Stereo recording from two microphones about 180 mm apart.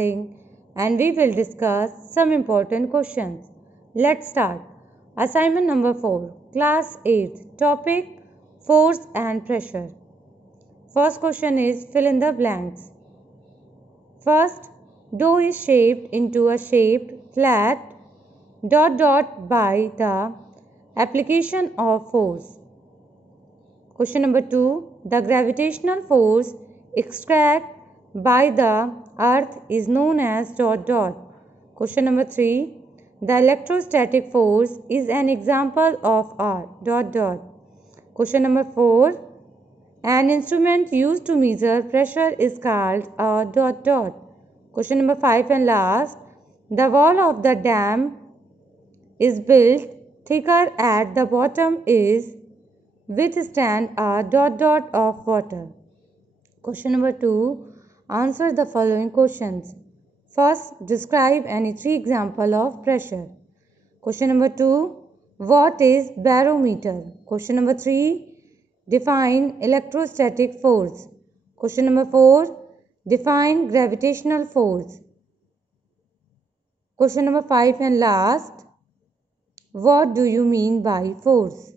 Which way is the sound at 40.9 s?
10° right (ahead or behind).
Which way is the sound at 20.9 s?
10° right (ahead or behind).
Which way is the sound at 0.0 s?
15° right (ahead or behind).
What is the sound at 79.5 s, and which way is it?
A woman's voice, 15° right (ahead or behind).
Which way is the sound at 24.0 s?
10° right (ahead or behind).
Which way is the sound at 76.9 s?
15° right (ahead or behind).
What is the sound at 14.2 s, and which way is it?
A woman's voice, 10° right (ahead or behind).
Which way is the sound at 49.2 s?
15° right (ahead or behind).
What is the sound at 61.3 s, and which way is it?
A woman's voice, 15° right (ahead or behind).